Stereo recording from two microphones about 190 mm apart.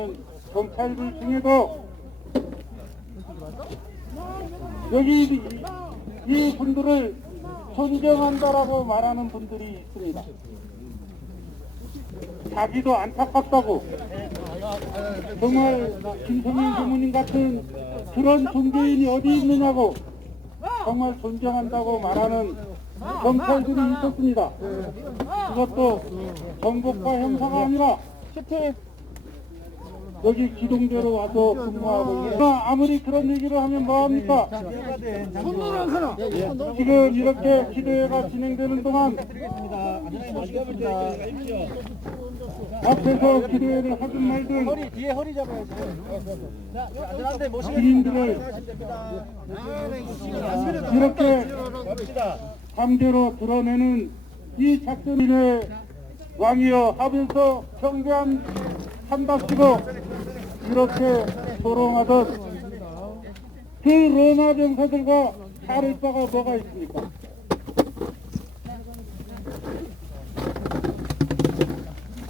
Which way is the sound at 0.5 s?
20° left (ahead or behind).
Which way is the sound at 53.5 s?
50° left (ahead or behind).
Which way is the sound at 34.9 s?
50° left (ahead or behind).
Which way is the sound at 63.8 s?
50° left (ahead or behind).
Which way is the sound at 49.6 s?
5° right (ahead or behind).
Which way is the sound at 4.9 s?
30° left (ahead or behind).